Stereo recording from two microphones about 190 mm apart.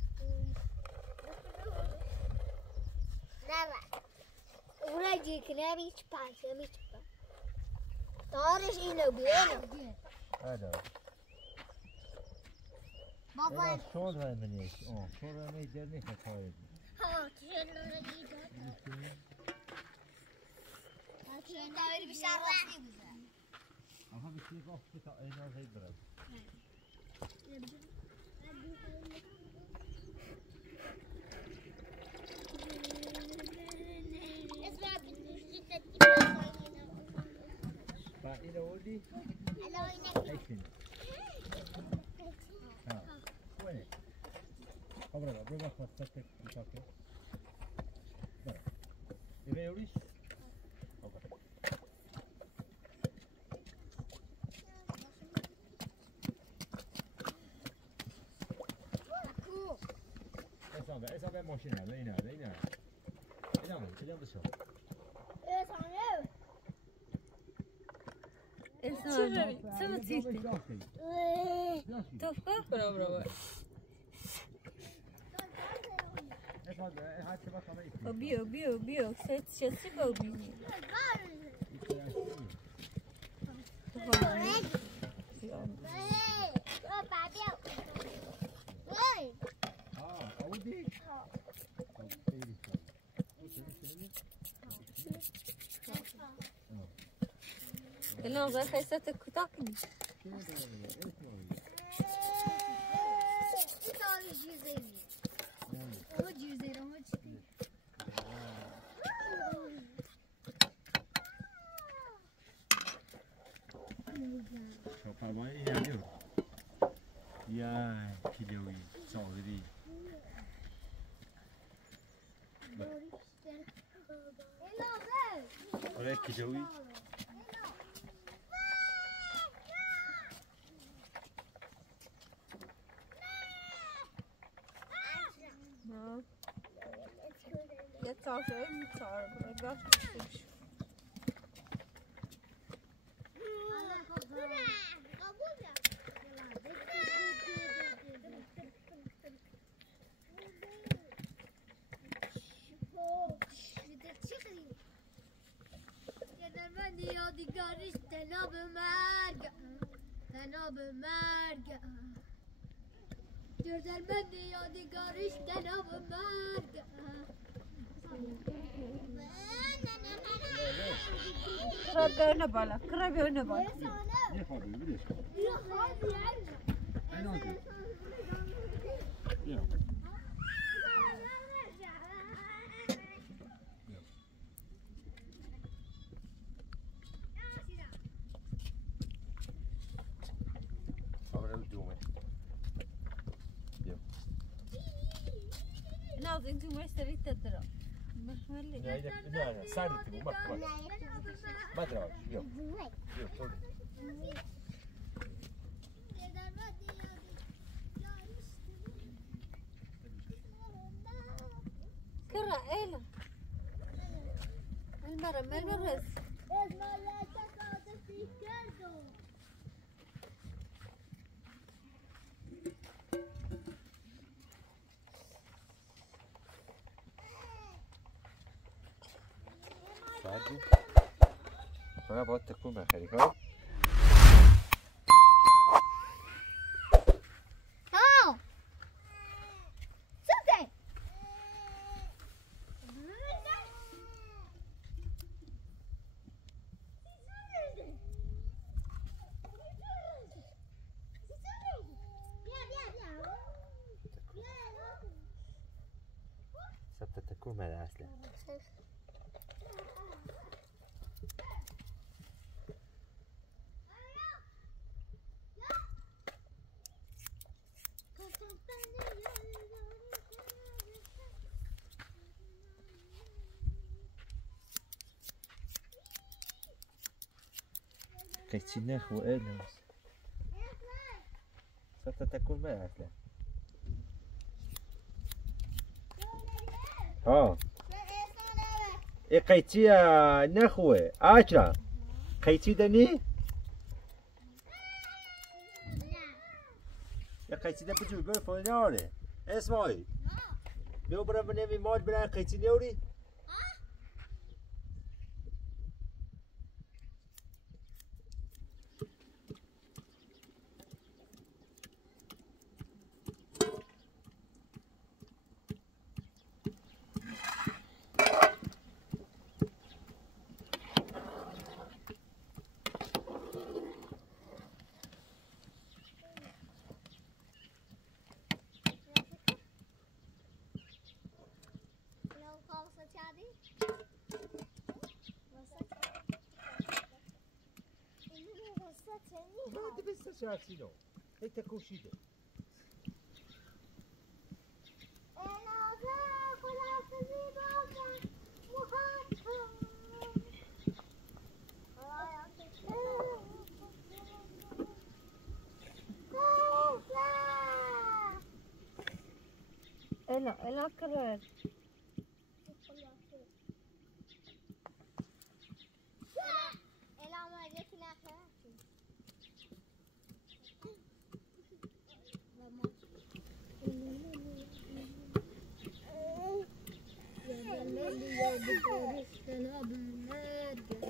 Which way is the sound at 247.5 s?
65° left (ahead or behind).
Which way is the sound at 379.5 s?
40° right (ahead or behind).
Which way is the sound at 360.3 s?
15° left (ahead or behind).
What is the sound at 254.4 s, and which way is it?
Children playing, 65° left (ahead or behind).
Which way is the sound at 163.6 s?
85° right.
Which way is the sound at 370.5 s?
40° right (ahead or behind).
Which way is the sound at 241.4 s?
60° left (ahead or behind).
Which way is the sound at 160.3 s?
90° right.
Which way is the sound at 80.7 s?
90° right.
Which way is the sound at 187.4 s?
60° right (ahead or behind).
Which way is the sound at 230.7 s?
Centre (ahead or behind).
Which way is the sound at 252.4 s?
65° left (ahead or behind).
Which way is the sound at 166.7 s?
90° right.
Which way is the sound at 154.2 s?
90° right.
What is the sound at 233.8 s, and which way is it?
Music, centre (ahead or behind).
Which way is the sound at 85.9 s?
85° right.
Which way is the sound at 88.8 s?
40° right (ahead or behind).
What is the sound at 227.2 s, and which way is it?
Babbling, 45° right (ahead or behind).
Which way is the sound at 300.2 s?
50° right (ahead or behind).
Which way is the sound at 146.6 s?
75° right (ahead or behind).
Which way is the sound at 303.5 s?
55° right (ahead or behind).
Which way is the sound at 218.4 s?
75° right (ahead or behind).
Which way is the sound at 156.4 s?
90° right.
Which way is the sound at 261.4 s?
65° left (ahead or behind).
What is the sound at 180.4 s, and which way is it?
Children playing, 90° right.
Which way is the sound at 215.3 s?
40° left (ahead or behind).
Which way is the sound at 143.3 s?
75° right (ahead or behind).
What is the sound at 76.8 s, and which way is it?
Speech, 45° right (ahead or behind).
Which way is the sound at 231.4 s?
30° right (ahead or behind).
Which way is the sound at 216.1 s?
70° right (ahead or behind).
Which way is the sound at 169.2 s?
55° right (ahead or behind).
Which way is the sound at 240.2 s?
45° left (ahead or behind).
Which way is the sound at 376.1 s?
30° right (ahead or behind).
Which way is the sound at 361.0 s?
25° left (ahead or behind).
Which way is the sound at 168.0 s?
90° right.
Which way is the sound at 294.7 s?
55° right (ahead or behind).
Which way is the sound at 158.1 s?
90° right.